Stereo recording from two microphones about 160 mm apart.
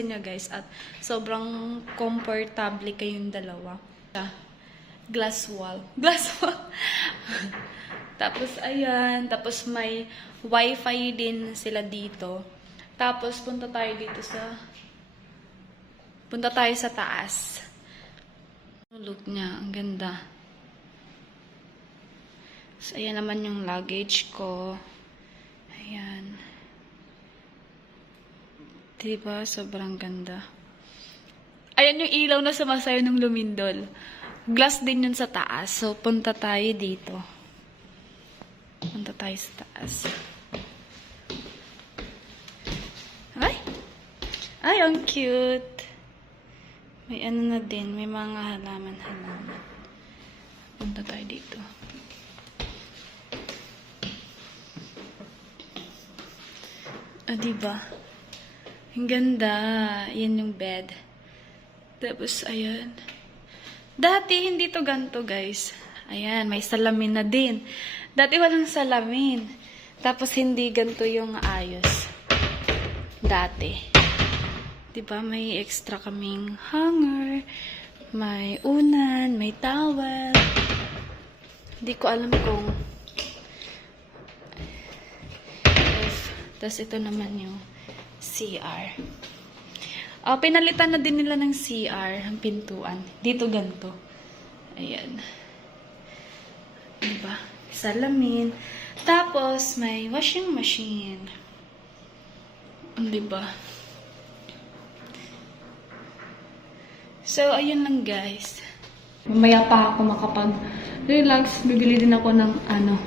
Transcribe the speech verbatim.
niya guys at sobrang comfortable kayong dalawa. Glass wall. Glass wall. Tapos ayan, tapos may wifi din sila dito. Tapos punta tayo dito sa punta tayo sa taas. Look niya, ang ganda. So ayan naman yung luggage ko. Ayan. Diba? Sobrang ganda. Ayan yung ilaw na sumasayo ng lumindol. Glass din yun sa taas. So, punta tayo dito. Punta tayo sa taas. Ay! Ay, ang cute! May ano na din. May mga halaman-halaman. Punta tayo dito. Ah, diba? Ang ganda. Yan yung bed. Tapos, ayan. Dati, hindi to ganito, guys. Ayan, may salamin na din. Dati, walang salamin. Tapos, hindi ganito yung ayos. Dati. Diba, may extra kaming hanger. May unan, may towel. Hindi ko alam kung... Tapos, ito naman yung C R. Uh, pinalitan na din nila ng C R, ang pintuan. Dito ganito. Ayan. Diba? Salamin. Tapos, may washing machine. Diba? So, ayun lang guys. Mamaya pa ako makapag-relax. Bibili din ako ng ano,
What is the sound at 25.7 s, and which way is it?
Speech, 10° left (ahead or behind).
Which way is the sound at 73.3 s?
5° left (ahead or behind).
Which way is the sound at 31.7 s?
5° left (ahead or behind).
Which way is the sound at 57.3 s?
15° left (ahead or behind).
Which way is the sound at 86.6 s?
Centre (ahead or behind).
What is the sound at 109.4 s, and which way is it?
A woman's voice, 15° left (ahead or behind).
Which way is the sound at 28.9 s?
10° left (ahead or behind).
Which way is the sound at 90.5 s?
10° left (ahead or behind).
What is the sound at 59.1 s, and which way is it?
Mantra, 5° left (ahead or behind).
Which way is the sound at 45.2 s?
5° right (ahead or behind).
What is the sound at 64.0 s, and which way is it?
Mantra, centre (ahead or behind).